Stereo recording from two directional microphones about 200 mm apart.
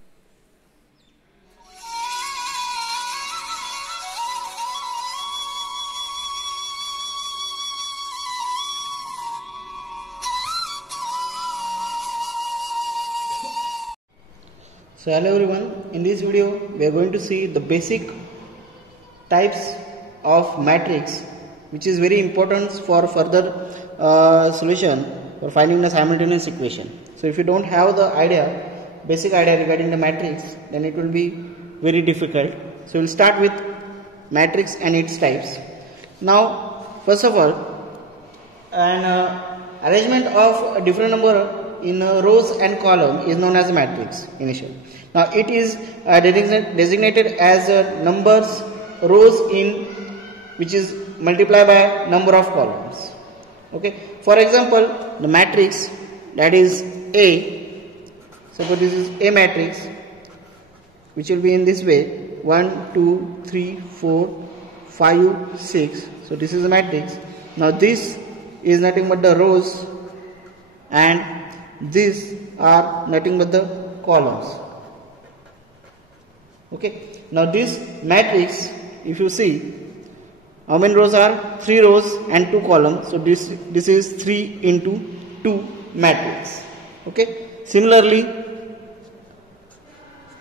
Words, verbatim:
So hello everyone, in this video we are going to see the basic types of matrix, which is very important for further uh, solution for finding the simultaneous equation. So if you don't have the idea, basic idea regarding the matrix, then it will be very difficult. So we'll start with matrix and its types. Now first of all, an uh, arrangement of a different number in uh, rows and column is known as a matrix initially. Now it is uh, designated as uh, numbers rows in which is multiplied by number of columns. Okay. For example, the matrix that is A, suppose this is A matrix, which will be in this way: one, two, three, four, five, six. So this is a matrix. Now this is nothing but the rows and these are nothing but the columns. Okay. Now this matrix, if you see, how many rows are? Three rows and two columns. So this this is three into two matrix. Okay. Similarly,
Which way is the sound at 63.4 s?
45° right (ahead or behind).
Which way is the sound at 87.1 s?
40° right (ahead or behind).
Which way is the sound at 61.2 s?
50° right (ahead or behind).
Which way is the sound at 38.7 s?
55° right (ahead or behind).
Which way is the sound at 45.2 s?
45° right (ahead or behind).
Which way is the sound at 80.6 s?
40° right (ahead or behind).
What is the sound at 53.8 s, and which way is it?
A man's voice, 50° right (ahead or behind).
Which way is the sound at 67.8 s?
45° right (ahead or behind).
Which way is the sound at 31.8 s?
35° right (ahead or behind).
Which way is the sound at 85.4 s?
45° right (ahead or behind).